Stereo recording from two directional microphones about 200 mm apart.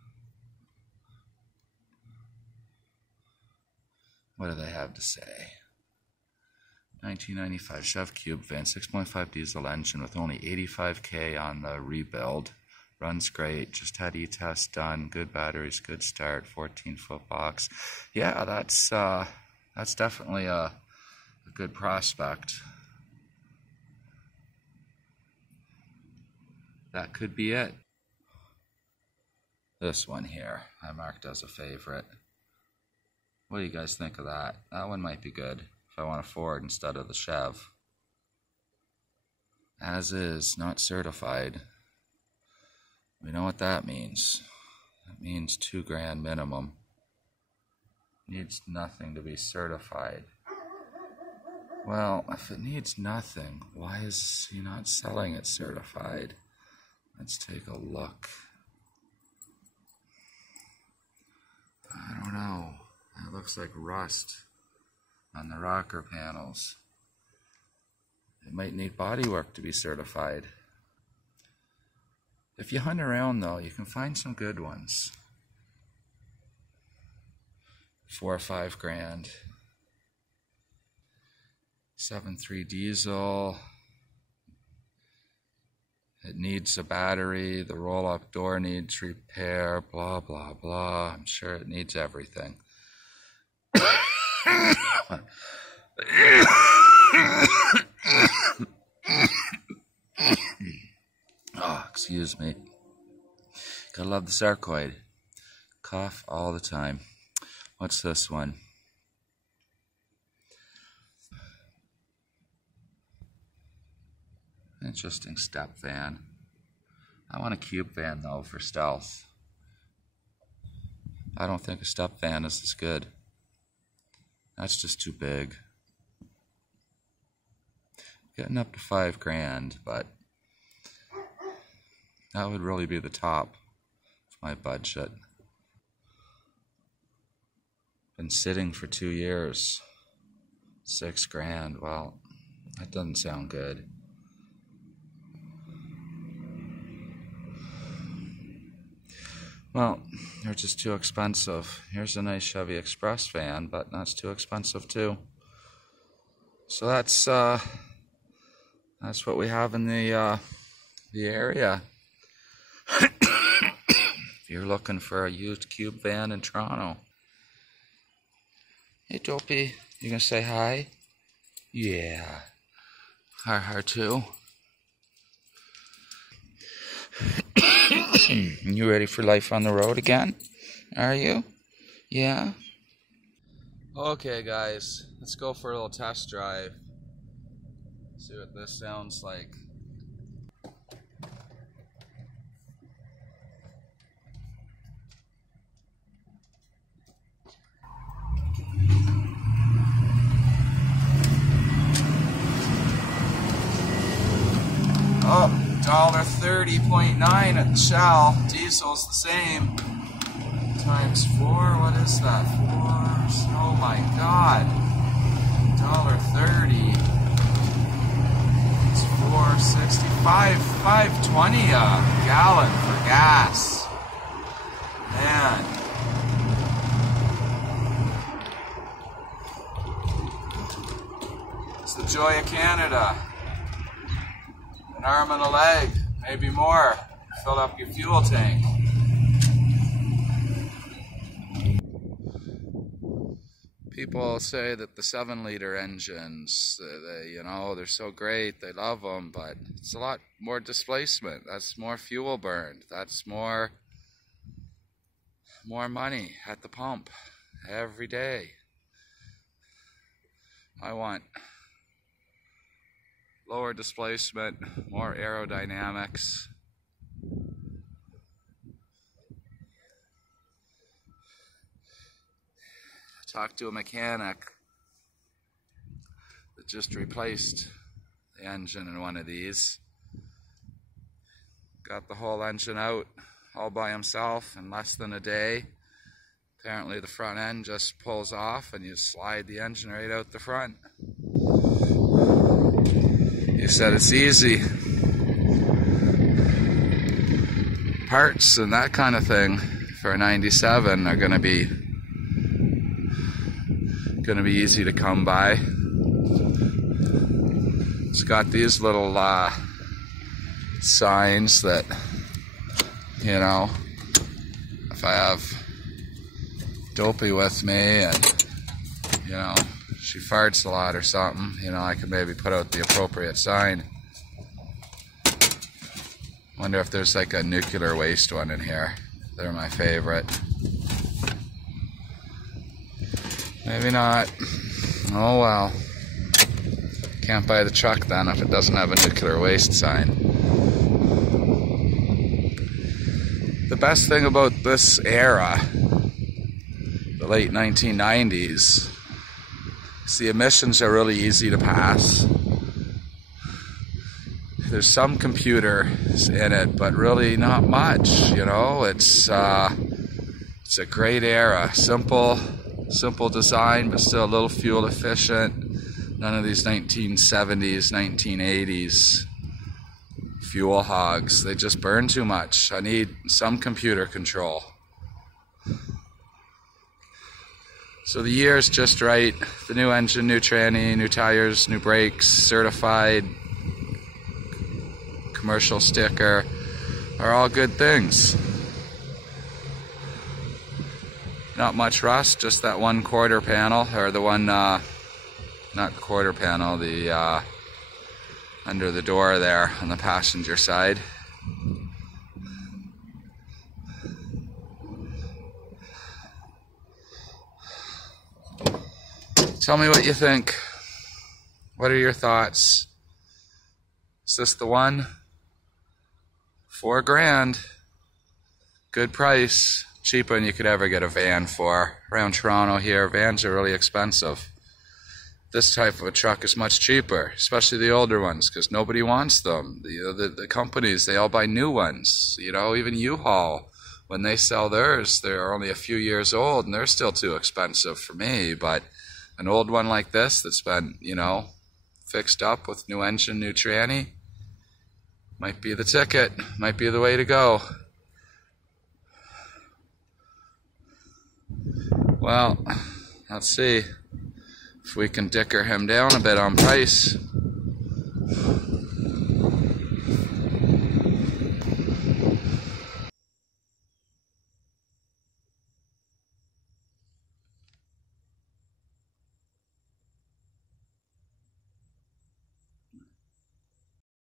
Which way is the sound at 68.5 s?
15° left (ahead or behind).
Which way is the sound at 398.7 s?
Centre (ahead or behind).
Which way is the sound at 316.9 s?
15° left (ahead or behind).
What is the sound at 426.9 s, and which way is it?
Speech, 5° left (ahead or behind).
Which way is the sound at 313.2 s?
10° left (ahead or behind).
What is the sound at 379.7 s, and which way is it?
Speech, 5° left (ahead or behind).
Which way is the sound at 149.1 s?
Centre (ahead or behind).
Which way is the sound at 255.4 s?
5° left (ahead or behind).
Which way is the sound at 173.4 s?
5° left (ahead or behind).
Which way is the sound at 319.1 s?
5° left (ahead or behind).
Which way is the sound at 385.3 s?
5° left (ahead or behind).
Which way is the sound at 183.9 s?
Centre (ahead or behind).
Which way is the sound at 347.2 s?
5° left (ahead or behind).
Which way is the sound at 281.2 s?
10° left (ahead or behind).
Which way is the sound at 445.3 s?
5° left (ahead or behind).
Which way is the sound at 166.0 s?
5° left (ahead or behind).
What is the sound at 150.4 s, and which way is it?
Speech, 10° right (ahead or behind).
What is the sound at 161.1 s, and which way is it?
Speech, 20° right (ahead or behind).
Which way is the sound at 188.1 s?
10° left (ahead or behind).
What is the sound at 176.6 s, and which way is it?
Cough, 10° left (ahead or behind).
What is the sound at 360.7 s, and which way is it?
Speech, 5° left (ahead or behind).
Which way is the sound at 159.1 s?
10° right (ahead or behind).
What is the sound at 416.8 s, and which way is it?
Speech, 5° left (ahead or behind).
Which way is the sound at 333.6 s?
10° left (ahead or behind).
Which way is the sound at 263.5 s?
5° left (ahead or behind).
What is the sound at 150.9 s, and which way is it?
Speech, centre (ahead or behind).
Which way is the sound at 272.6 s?
5° left (ahead or behind).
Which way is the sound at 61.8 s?
5° left (ahead or behind).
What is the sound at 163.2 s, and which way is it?
Throat clearing, 10° left (ahead or behind).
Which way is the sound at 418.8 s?
5° left (ahead or behind).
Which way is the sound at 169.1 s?
10° left (ahead or behind).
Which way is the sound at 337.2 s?
10° left (ahead or behind).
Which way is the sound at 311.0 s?
10° left (ahead or behind).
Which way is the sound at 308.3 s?
5° left (ahead or behind).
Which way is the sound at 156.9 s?
10° right (ahead or behind).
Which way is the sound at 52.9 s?
15° left (ahead or behind).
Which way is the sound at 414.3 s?
10° left (ahead or behind).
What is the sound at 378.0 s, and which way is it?
Speech, 5° left (ahead or behind).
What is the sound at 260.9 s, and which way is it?
Speech, 5° left (ahead or behind).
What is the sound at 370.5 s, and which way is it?
Speech, 5° left (ahead or behind).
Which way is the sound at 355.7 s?
5° left (ahead or behind).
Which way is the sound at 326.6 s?
5° left (ahead or behind).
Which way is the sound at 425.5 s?
5° left (ahead or behind).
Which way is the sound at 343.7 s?
5° left (ahead or behind).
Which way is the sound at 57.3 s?
15° left (ahead or behind).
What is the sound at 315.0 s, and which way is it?
Speech, 10° left (ahead or behind).